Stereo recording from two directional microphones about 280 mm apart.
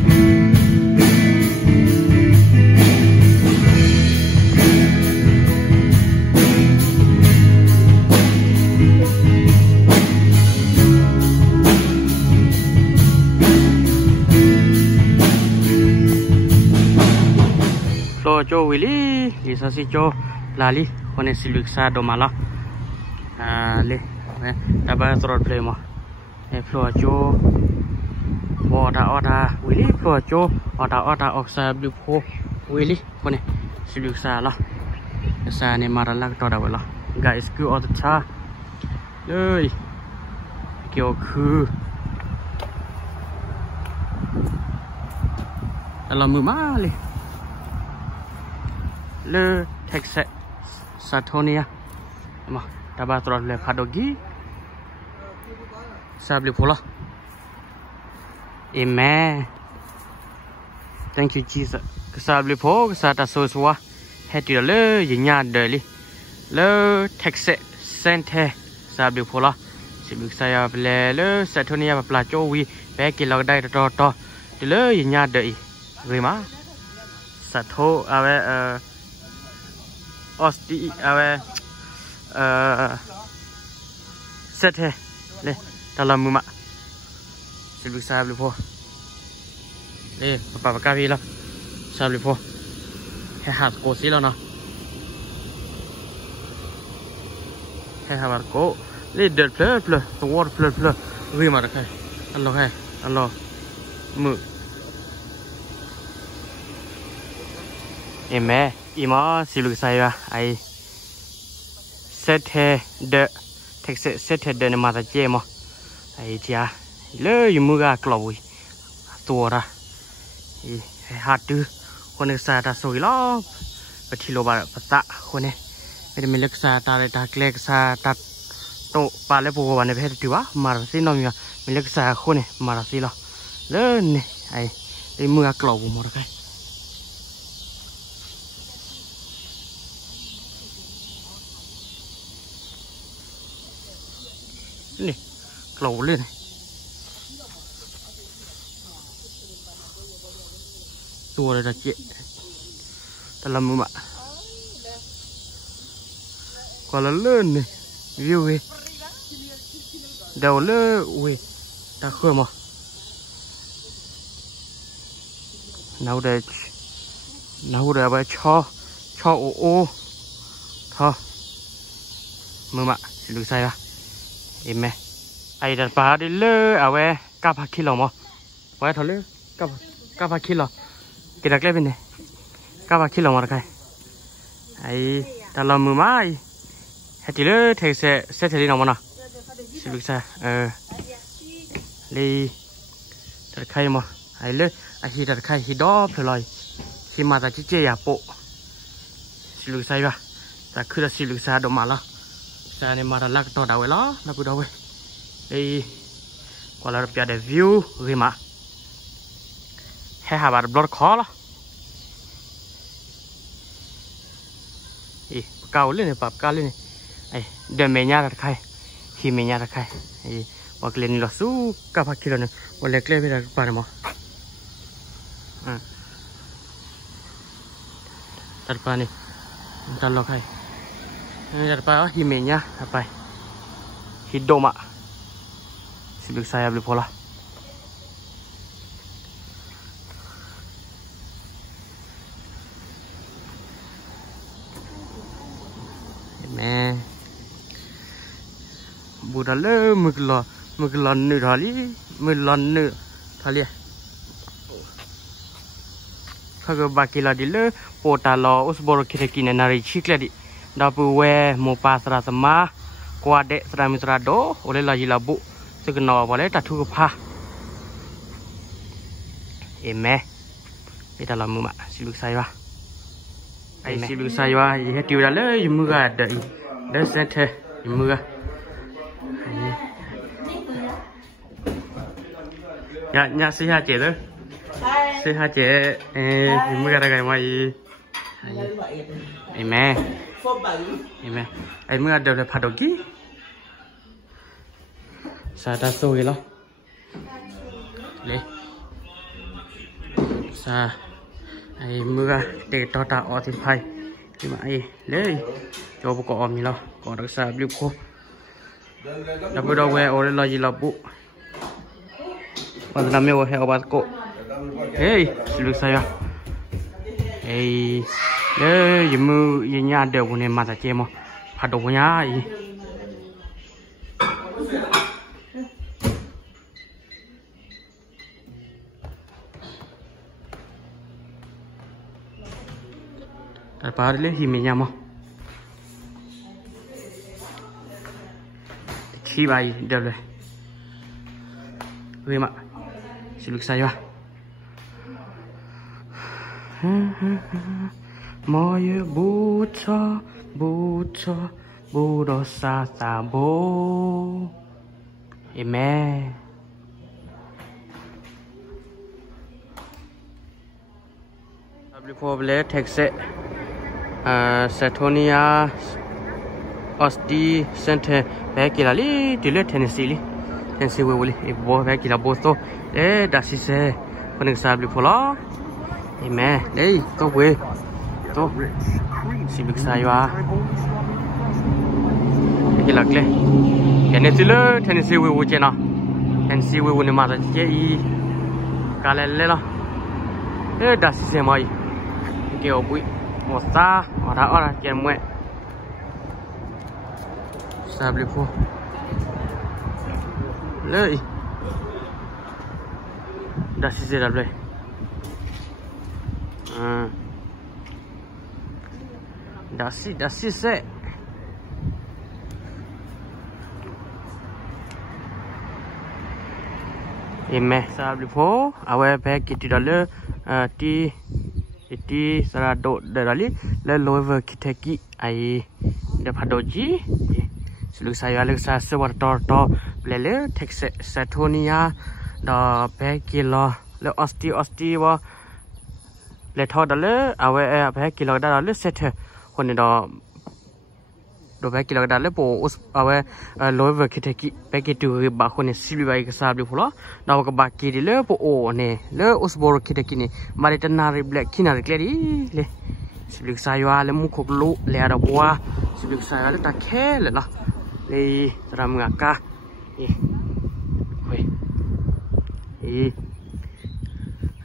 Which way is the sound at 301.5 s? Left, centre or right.
Centre.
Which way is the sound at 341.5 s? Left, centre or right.
Centre.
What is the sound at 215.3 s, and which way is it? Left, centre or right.
Speech, centre.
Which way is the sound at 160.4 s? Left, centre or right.
Centre.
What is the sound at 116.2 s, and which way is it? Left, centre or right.
Speech, centre.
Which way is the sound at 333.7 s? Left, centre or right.
Centre.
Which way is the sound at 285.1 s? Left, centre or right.
Centre.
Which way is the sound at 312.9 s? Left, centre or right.
Centre.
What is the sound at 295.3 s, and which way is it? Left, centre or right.
Speech, centre.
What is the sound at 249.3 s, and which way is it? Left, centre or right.
Speech, centre.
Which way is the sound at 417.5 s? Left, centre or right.
Centre.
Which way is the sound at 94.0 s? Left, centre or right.
Centre.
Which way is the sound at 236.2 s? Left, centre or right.
Centre.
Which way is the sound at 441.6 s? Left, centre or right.
Centre.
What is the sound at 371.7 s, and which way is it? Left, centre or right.
A man's voice, centre.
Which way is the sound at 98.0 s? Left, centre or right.
Centre.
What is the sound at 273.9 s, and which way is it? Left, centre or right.
Speech, centre.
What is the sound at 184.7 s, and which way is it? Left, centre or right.
Speech, centre.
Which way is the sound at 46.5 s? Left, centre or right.
Centre.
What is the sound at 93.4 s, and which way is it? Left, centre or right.
Speech, centre.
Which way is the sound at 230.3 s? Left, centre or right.
Right.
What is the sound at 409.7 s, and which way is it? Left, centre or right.
Speech, centre.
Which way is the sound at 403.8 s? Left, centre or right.
Centre.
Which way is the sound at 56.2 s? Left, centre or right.
Centre.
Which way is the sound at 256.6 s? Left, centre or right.
Centre.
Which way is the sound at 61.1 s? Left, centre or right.
Centre.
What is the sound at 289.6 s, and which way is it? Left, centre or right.
Speech, centre.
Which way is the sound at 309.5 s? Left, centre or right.
Centre.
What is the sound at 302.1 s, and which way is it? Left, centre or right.
Speech, centre.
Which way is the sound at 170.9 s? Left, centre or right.
Centre.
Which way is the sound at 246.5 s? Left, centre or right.
Centre.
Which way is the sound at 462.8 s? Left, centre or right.
Centre.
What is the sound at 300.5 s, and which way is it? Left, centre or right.
Speech, centre.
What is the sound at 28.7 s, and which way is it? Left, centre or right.
Speech, centre.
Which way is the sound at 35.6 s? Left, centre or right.
Centre.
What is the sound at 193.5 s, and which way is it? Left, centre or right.
Speech, centre.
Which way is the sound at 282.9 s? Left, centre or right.
Centre.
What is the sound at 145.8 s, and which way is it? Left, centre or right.
Speech, centre.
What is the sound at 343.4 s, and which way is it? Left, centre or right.
A man's voice, centre.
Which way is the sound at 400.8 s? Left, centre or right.
Centre.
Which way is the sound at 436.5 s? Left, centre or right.
Centre.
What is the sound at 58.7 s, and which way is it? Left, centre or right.
Speech, centre.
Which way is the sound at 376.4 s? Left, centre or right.
Centre.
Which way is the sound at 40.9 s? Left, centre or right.
Centre.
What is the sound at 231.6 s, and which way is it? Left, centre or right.
Speech, centre.